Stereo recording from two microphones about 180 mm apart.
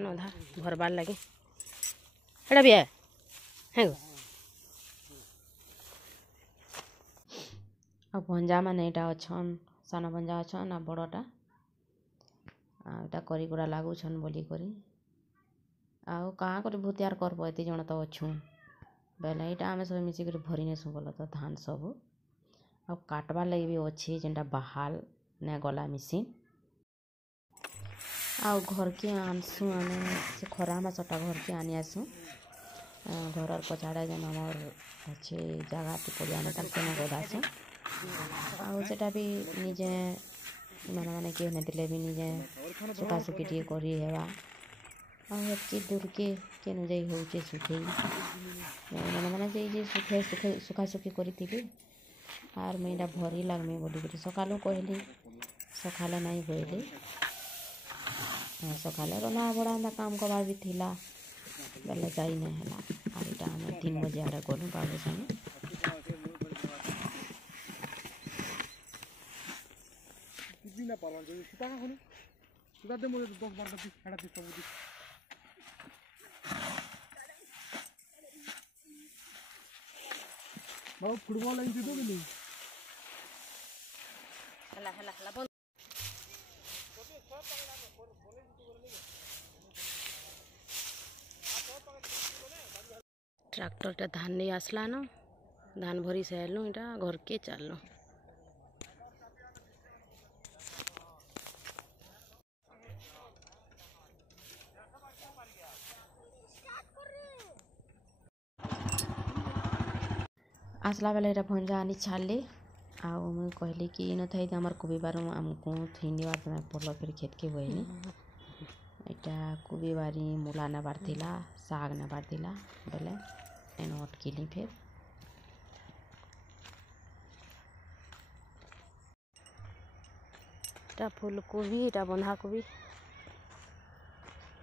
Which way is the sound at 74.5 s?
Centre (ahead or behind).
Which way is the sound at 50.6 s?
Centre (ahead or behind).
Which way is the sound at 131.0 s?
5° right (ahead or behind).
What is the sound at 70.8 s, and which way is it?
Speech, 40° left (ahead or behind).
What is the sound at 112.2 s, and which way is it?
Speech, centre (ahead or behind).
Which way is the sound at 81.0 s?
35° left (ahead or behind).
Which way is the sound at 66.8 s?
40° right (ahead or behind).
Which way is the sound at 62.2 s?
Centre (ahead or behind).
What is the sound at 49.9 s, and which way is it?
Speech, 40° left (ahead or behind).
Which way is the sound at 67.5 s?
50° right (ahead or behind).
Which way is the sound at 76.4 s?
25° right (ahead or behind).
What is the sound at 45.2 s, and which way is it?
Speech, centre (ahead or behind).